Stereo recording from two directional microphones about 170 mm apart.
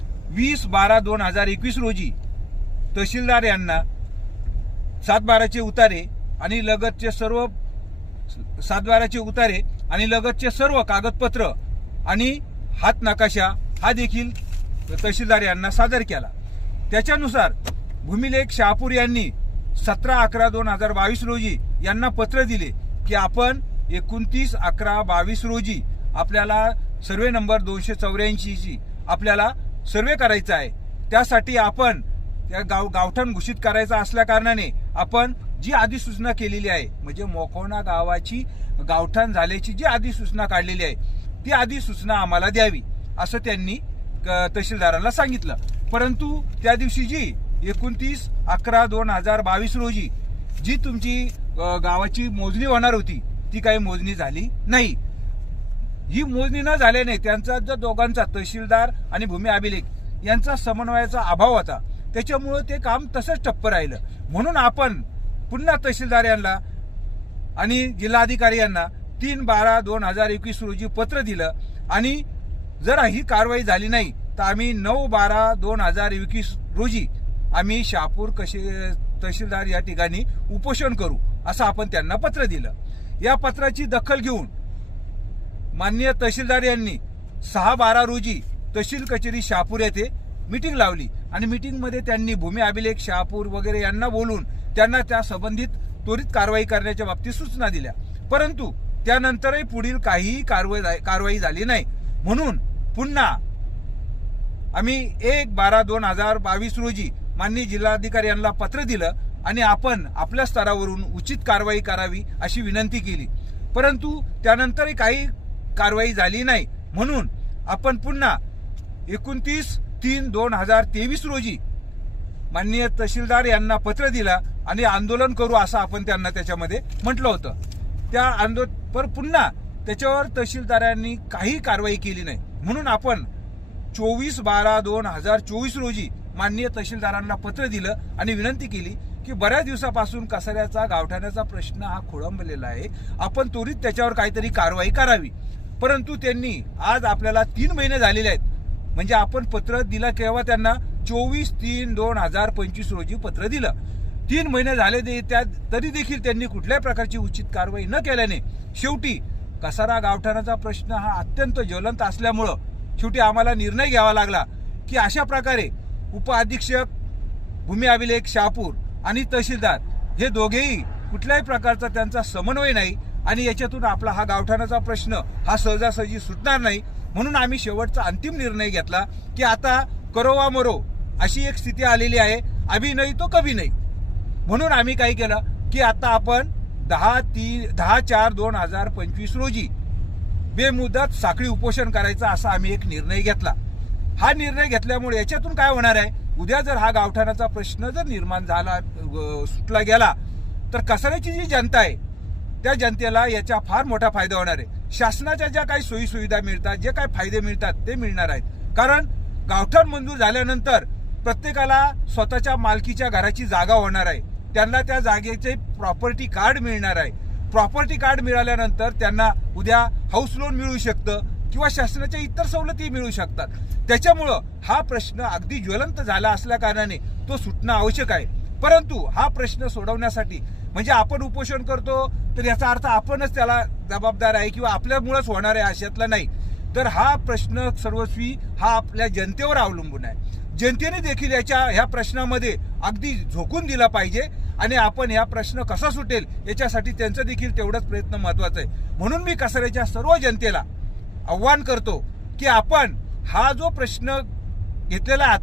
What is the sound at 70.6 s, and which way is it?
Speech, 10° right (ahead or behind).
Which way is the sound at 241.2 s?
Centre (ahead or behind).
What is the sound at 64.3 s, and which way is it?
Speech, 10° right (ahead or behind).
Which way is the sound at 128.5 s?
Centre (ahead or behind).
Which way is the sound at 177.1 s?
Centre (ahead or behind).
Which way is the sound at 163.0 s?
Centre (ahead or behind).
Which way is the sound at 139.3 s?
Centre (ahead or behind).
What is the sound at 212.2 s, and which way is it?
Speech, centre (ahead or behind).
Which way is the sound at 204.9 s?
Centre (ahead or behind).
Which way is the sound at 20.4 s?
5° right (ahead or behind).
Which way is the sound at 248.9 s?
Centre (ahead or behind).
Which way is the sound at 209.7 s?
Centre (ahead or behind).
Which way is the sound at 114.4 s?
10° right (ahead or behind).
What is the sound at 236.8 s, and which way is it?
A man's voice, 5° right (ahead or behind).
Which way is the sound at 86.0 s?
5° right (ahead or behind).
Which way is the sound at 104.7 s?
5° right (ahead or behind).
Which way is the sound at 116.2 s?
10° right (ahead or behind).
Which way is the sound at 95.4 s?
30° right (ahead or behind).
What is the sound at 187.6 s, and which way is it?
Speech, 5° right (ahead or behind).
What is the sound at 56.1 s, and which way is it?
Speech, 5° right (ahead or behind).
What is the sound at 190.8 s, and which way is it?
Speech, centre (ahead or behind).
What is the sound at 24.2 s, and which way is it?
A man's voice, centre (ahead or behind).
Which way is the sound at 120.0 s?
5° right (ahead or behind).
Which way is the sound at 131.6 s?
5° left (ahead or behind).